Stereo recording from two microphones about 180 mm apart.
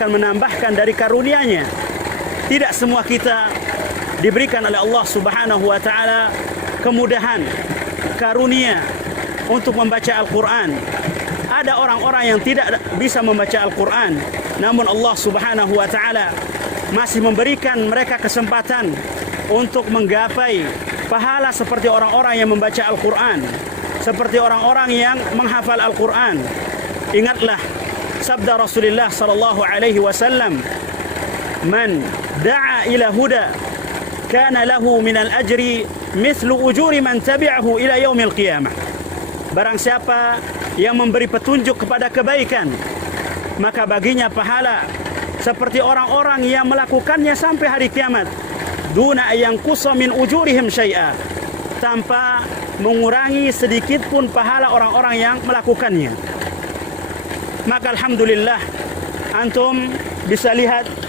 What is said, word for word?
akan menambahkan dari karunia-Nya. Tidak semua kita diberikan oleh Allah Subhanahu wa taala kemudahan, karunia untuk membaca Al-Qur'an. Ada orang-orang yang tidak bisa membaca Al-Qur'an, namun Allah Subhanahu wa taala masih memberikan mereka kesempatan untuk menggapai pahala seperti orang-orang yang membaca Al-Qur'an, seperti orang-orang yang menghafal Al-Qur'an. Ingatlah sabda Rasulullah sallallahu alaihi wasallam, "Man da'a ila huda kana lahu minal ajri mithlu ujuri man tabi'ahu ila yaumil qiyamah." Barang siapa yang memberi petunjuk kepada kebaikan, maka baginya pahala seperti orang-orang yang melakukannya sampai hari kiamat, duna yanqusa min ujurihim syai'a, tanpa mengurangi sedikit pun pahala orang-orang yang melakukannya. Maka alhamdulillah, antum bisa lihat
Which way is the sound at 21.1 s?
70° left (ahead or behind).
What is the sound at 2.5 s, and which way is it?
Speech, 60° left (ahead or behind).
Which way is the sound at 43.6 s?
75° left (ahead or behind).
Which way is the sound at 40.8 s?
70° left (ahead or behind).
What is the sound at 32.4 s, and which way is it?
A man's voice, 70° left (ahead or behind).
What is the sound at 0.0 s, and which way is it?
Speech, 75° left (ahead or behind).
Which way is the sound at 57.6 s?
65° left (ahead or behind).